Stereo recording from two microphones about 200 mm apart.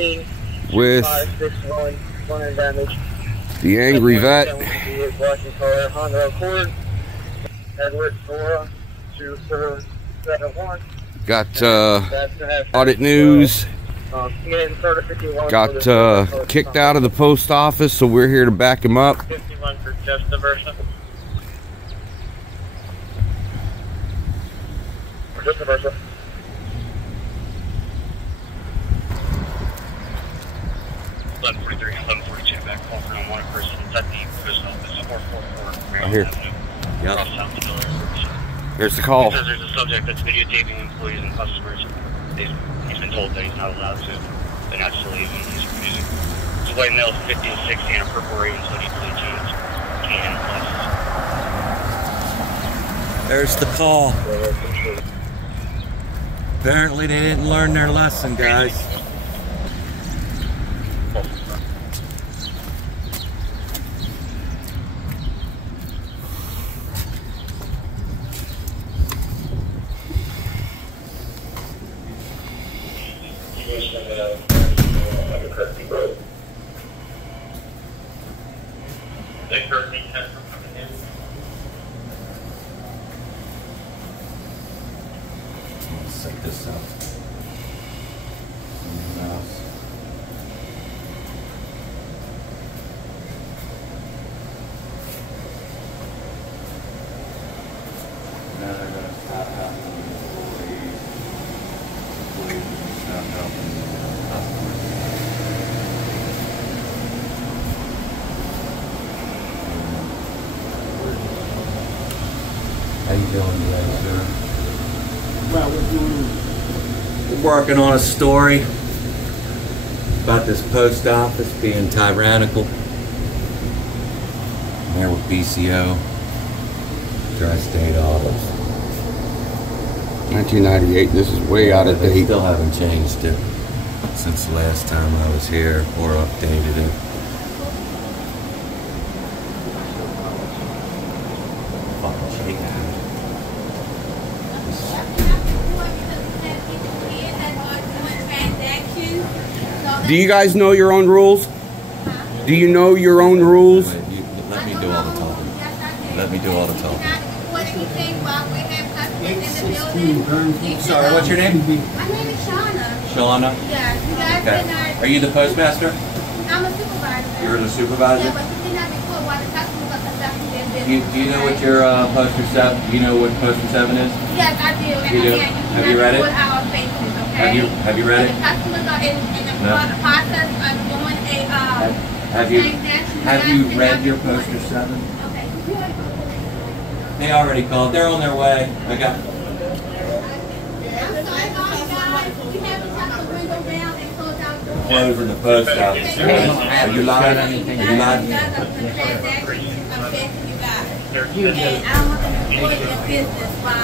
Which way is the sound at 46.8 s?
15° right (ahead or behind).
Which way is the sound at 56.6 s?
70° right (ahead or behind).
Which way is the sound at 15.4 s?
5° right (ahead or behind).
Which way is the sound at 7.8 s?
15° right (ahead or behind).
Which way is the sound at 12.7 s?
5° right (ahead or behind).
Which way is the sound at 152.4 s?
5° right (ahead or behind).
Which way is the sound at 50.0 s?
5° right (ahead or behind).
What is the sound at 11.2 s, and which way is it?
Speech, 5° right (ahead or behind).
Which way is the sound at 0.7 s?
15° right (ahead or behind).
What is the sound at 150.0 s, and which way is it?
Speech, centre (ahead or behind).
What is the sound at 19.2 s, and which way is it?
Speech, 25° right (ahead or behind).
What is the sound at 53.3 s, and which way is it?
Speech, 55° right (ahead or behind).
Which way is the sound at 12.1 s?
20° right (ahead or behind).